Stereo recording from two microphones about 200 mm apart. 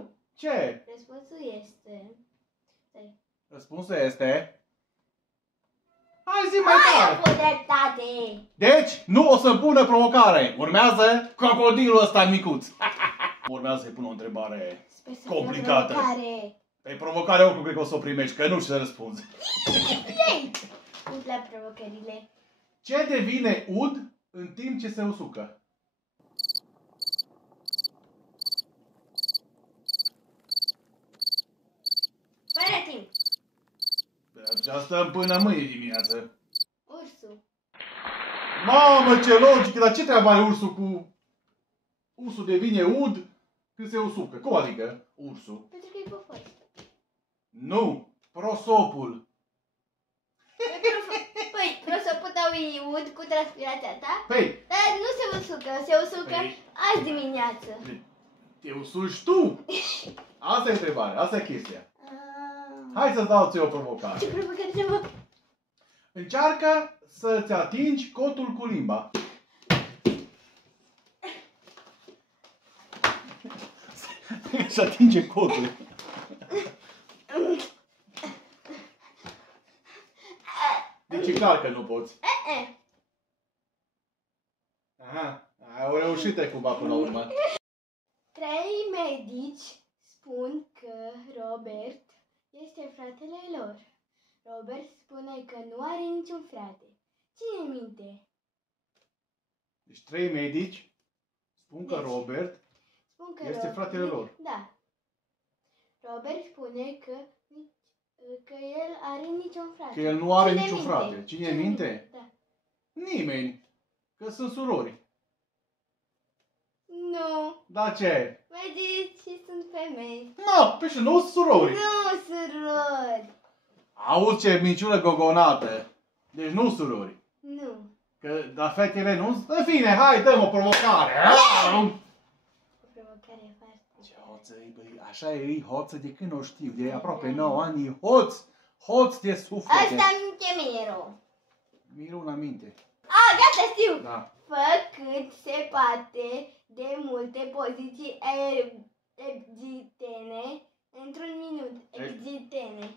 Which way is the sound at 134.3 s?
15° left (ahead or behind).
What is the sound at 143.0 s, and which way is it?
A child's voice, 20° right (ahead or behind).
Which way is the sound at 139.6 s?
20° right (ahead or behind).